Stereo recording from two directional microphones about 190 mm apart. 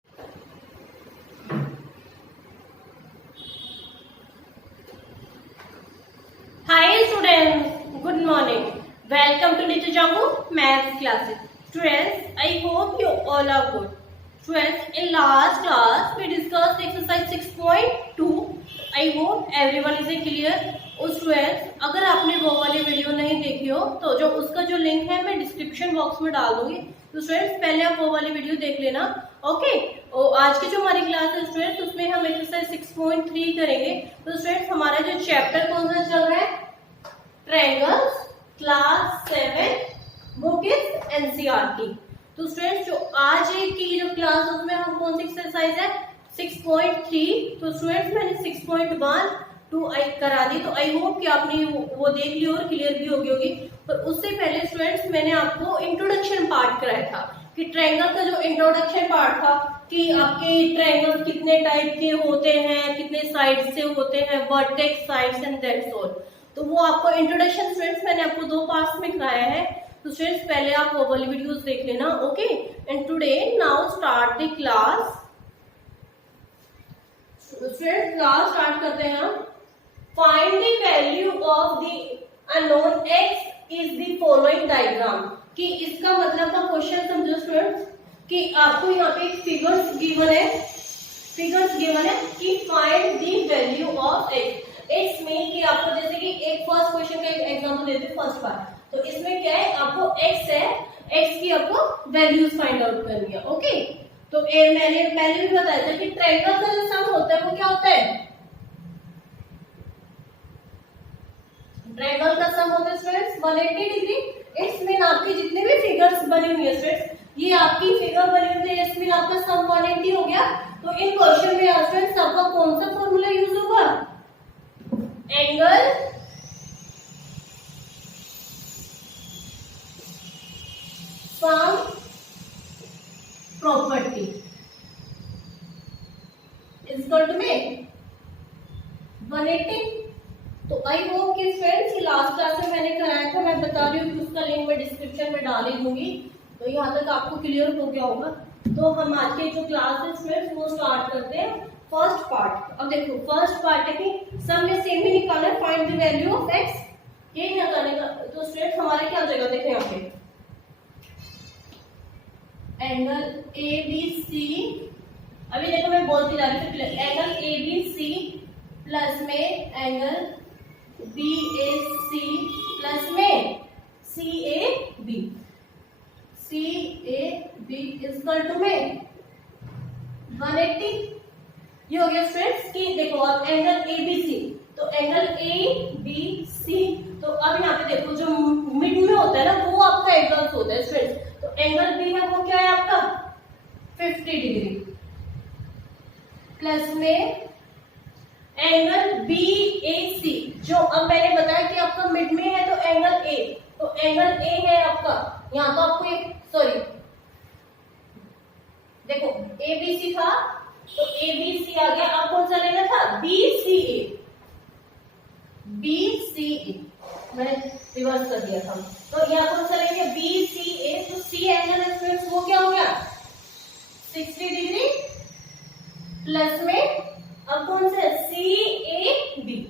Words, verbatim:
Hi students, good morning. Welcome to Nitu Jangu Maths classes. Students, I hope you all are good. Students, in last class we discussed exercise six point two. I hope everyone is clear. और students, अगर आपने वो वाली video नहीं देखी हो तो जो उसका जो लिंक है मैं डिस्क्रिप्शन बॉक्स में डाल दूंगी. तो स्टूडेंट्स पहले आप वो वाली वीडियो देख लेना. ओके, और आज की जो हमारी क्लास है स्टूडेंट्स उसमें हम एक्सरसाइज सिक्स पॉइंट थ्री करेंगे. तो स्टूडेंट्स हमारा जो चैप्टर कौन सा चल रहा है? Triangles, class seven, book is NCERT. तो स्टूडेंट्स जो आज की जो क्लास उसमें हम कौन सी एक्सरसाइज है? Six point three. तो स्टूडेंट्स मैंने सिक्स पॉइंट वन टू आई करा दी. तो आई होप कि आपने वो देख ली और क्लियर भी होगी होगी. पर उससे पहले स्टूडेंट्स मैंने आपको इंट्रोडक्शन पार्ट कराया था कि ट्रायंगल का जो इंट्रोडक्शन पार्ट था कि आपके ट्रायंगल कितने टाइप के होते हैं, कितने साइड से होते हैं, vertex, sides and that's all. तो वो आपको इंट्रोडक्शन स्टूडेंट्स मैंने आपको दो पार्ट्स में कराया है. तो स्टूडेंट्स पहले आप वो वाली वीडियोस देख लेना. Okay, and today now start the class. Students class start करते हैं हम. Find the value of the unknown x is the following diagram. कि इसका मतलब का क्वेश्चन समझो स्टूडेंट्स कि आपको यहाँ पे फिगर्स गिवन है, फिगर्स गिवन है कि find the value of x. It's mean कि आपको जैसे कि एक फर्स्ट क्वेश्चन का एग्जांपल देते हैं फर्स्ट पार्ट. तो इसमें क्या है, आपको x है, x की आपको वैल्यूज फाइंड आउट करनी है. ओके, तो ए, मैंने पहले भी बताया था कि ट्रायंगल का जो सम होता है वो क्या होता है? ट्रायंगल का सम होता है students one eighty degree. It's mean आपकी जितने भी फिगर्स बनी हुई है स्टूडेंट्स, ये आपकी फिगर बनी हुई है, इट्स मीन आपका सम वन एटी हो गया. तो इन क्वेश्चन में स्टूडेंट्स आपका कौन सा फॉर्मूला यूज होगा? Angle sum property is equal to में वन एटी. तो आई होप कि फ्रेंड्स लास्ट क्लास में मैंने कराया था, मैं बता रही हूँ कि उसका लिंक मैं डिस्क्रिप्शन में डाल ही दूंगी. तो यहाँ तक आपको क्लियर हो गया होगा. तो हम आज के जो क्लास है फ्रेंड्स वो स्टार्ट करते हैं. फर्स्ट पार्ट, अब देखो फर्स्ट पार्ट है कि सम में सेम ही निकालना है, find the value of x. ये निकालने का तो फ्रेंड्स हमारे क्या हो जाएगा? देखो यहाँ पे एंगल ए बी सी. अभी देखो मैं बोलती जा रही थी, angle A B C plus में एंगल बी ए सी प्लस में सी A B, C A B equal to में वन एटी. ये हो गया स्टूडेंट्स कि देखो अब एंगल ए बी सी, तो एंगल ए बी सी. तो अब यहाँ पे देखो जो मिड में होता है ना वो आपका एंगल होता है स्टूडेंट्स. तो एंगल बी है वो क्या है आपका फिफ्टी डिग्री प्लस में एंगल बी ए सी. जो अब मैंने बताया कि आपका मिड में है तो एंगल ए, तो एंगल ए है आपका यहाँ. तो आपको एक सॉरी देखो ए बी सी था तो ए बी सी आ गया. अब कौन सा लेना था? बी सी ए, बी सी ए मैंने रिवर्स कर दिया था. तो यहाँ कौन सा लेंगे? बी सी ए. तो सी एंगल स्टूडेंट्स वो क्या हो गया सिक्सटी डिग्री प्लस में अब कौन सा? सी ए बी.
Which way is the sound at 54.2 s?
Centre (ahead or behind).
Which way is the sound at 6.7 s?
Centre (ahead or behind).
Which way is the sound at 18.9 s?
Centre (ahead or behind).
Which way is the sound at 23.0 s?
Centre (ahead or behind).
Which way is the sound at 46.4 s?
Centre (ahead or behind).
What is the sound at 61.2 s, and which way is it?
Speech, 20° left (ahead or behind).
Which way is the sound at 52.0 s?
Centre (ahead or behind).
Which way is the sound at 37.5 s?
Centre (ahead or behind).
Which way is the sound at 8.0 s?
Centre (ahead or behind).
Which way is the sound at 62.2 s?
Centre (ahead or behind).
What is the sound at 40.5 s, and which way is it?
A woman's voice, centre (ahead or behind).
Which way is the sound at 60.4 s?
40° left (ahead or behind).